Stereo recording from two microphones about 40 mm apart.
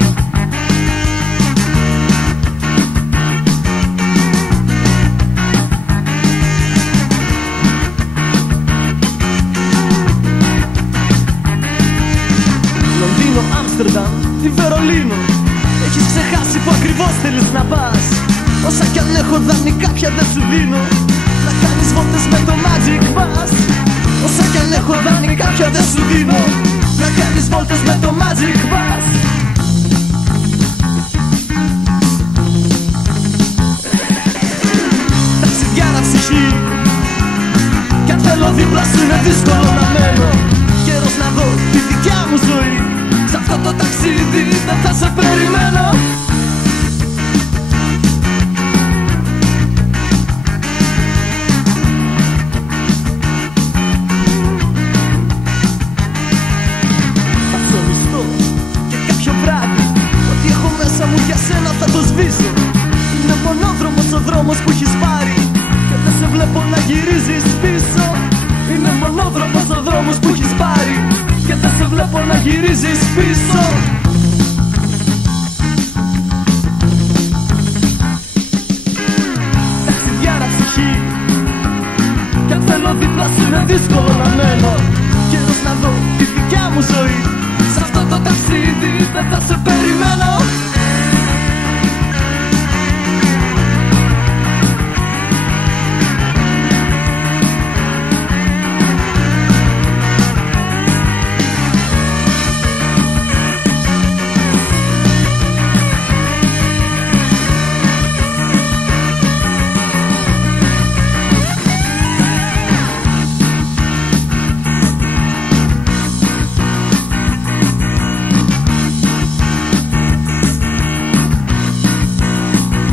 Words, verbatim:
Λονδίνο, Άμστερνταμ ή Βερολίνο, έχεις ξεχάσει που ακριβώς θέλεις να πας? Όσα κι αν έχω δανεικά πια δεν σου δίνω, να κάνεις βόλτες με το Magic Bus. Όσα κι αν έχω δανεικά πια δεν σου δίνω, να κάνεις βόλτες με το Magic Bus. Ταξιδιάρα ψυχή, κι αν θέλω δίπλα σου είναι δύσκολο να μένω. Καιρός να δω τη δικιά μου ζωή, σ' αυτό το ταξίδι δεν θα σε περιμένω. Θα ψωνιστώ και κάποιο βράδυ, ό,τι έχω μέσα μου για σένα θα το σβήσω. Είναι μονόδρομος ο δρόμος που έχεις πάρει και δεν σε βλέπω να γυρίζεις πίσω. Είναι μονόδρομος ο δρόμος που έχεις πάρει και δεν σε βλέπω να γυρίζεις πίσω. Ταξιδιάρα ψυχή, κι αν θέλω δίπλα σου είναι δύσκολο να μένω. Καιρός να δω τη δικιά μου ζωή, σ' αυτό το ταξίδι δεν θα σε περιμένω.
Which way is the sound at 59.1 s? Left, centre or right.
Left.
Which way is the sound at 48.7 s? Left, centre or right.
Left.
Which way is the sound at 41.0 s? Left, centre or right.
Left.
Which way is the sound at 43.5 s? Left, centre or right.
Centre.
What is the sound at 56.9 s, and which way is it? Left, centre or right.
Music, left.